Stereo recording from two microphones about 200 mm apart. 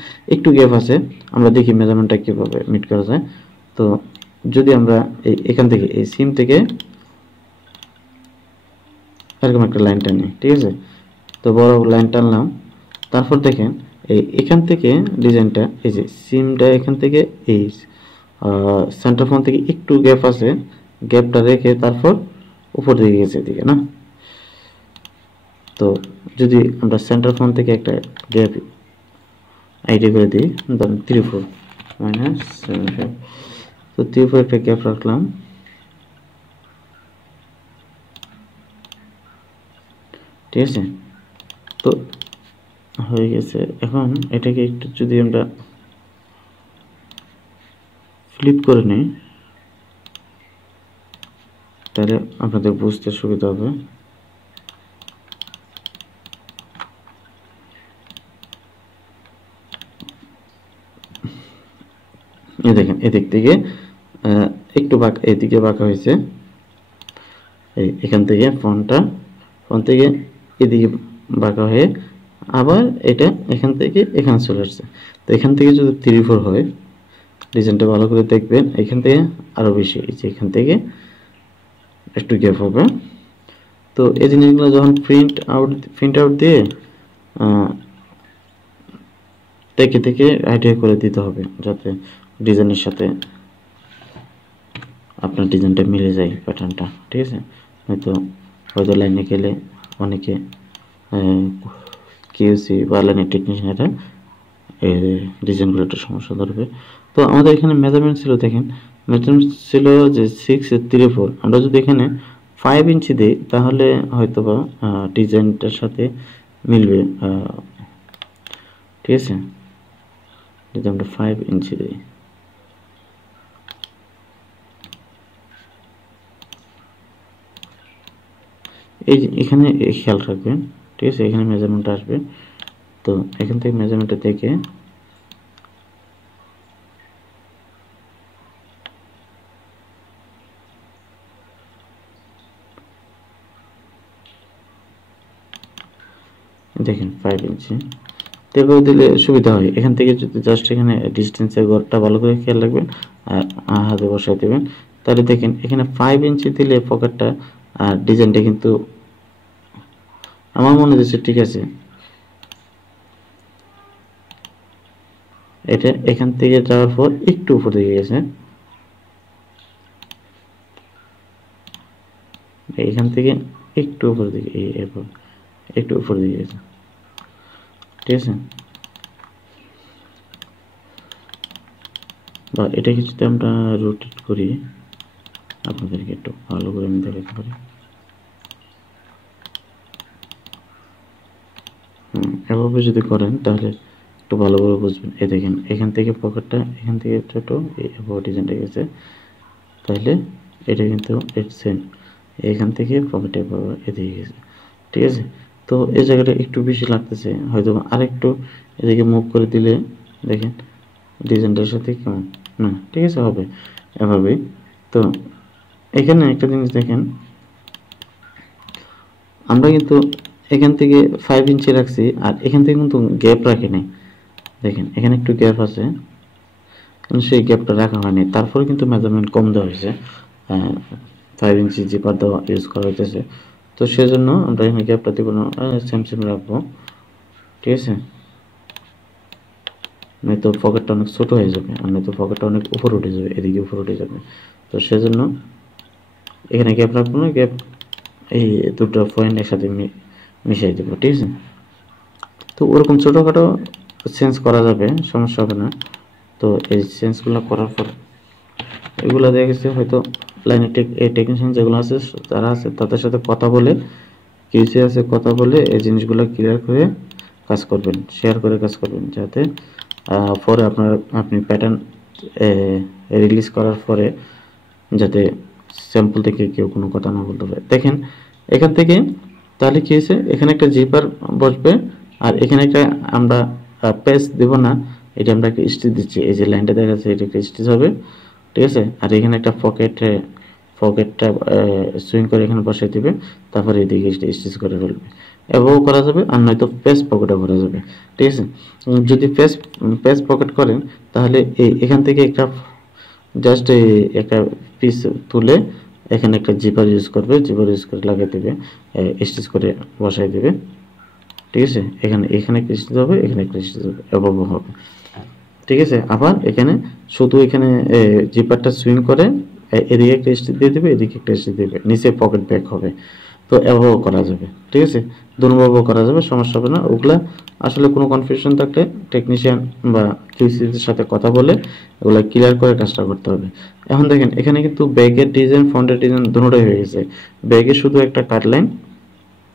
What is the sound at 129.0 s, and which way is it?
Speech, 10° left (ahead or behind).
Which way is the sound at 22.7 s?
20° left (ahead or behind).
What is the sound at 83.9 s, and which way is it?
Speech, 15° left (ahead or behind).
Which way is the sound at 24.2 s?
20° left (ahead or behind).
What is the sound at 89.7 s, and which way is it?
Speech, 5° left (ahead or behind).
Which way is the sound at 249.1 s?
20° left (ahead or behind).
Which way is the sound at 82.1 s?
20° left (ahead or behind).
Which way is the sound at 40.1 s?
20° left (ahead or behind).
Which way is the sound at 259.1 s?
15° left (ahead or behind).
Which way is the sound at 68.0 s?
15° left (ahead or behind).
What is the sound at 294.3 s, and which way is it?
A man's voice, 20° left (ahead or behind).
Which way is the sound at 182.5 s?
10° left (ahead or behind).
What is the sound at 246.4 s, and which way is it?
Speech, 15° left (ahead or behind).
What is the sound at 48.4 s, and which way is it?
Speech, 10° left (ahead or behind).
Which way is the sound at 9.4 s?
20° left (ahead or behind).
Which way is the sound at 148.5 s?
15° left (ahead or behind).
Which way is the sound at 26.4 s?
20° left (ahead or behind).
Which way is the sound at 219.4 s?
15° left (ahead or behind).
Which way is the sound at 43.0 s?
5° left (ahead or behind).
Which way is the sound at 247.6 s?
50° right (ahead or behind).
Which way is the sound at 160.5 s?
15° left (ahead or behind).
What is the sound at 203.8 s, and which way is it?
Speech, 15° left (ahead or behind).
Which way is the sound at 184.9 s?
50° right (ahead or behind).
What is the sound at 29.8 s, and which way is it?
Speech, 10° left (ahead or behind).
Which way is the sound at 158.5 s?
15° left (ahead or behind).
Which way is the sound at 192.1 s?
15° left (ahead or behind).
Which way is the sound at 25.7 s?
20° left (ahead or behind).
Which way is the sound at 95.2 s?
10° left (ahead or behind).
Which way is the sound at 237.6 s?
20° left (ahead or behind).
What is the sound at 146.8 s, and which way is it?
Speech, 15° left (ahead or behind).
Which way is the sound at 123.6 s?
55° right (ahead or behind).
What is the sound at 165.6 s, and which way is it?
Speech, 15° left (ahead or behind).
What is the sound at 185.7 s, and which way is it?
Speech, 15° left (ahead or behind).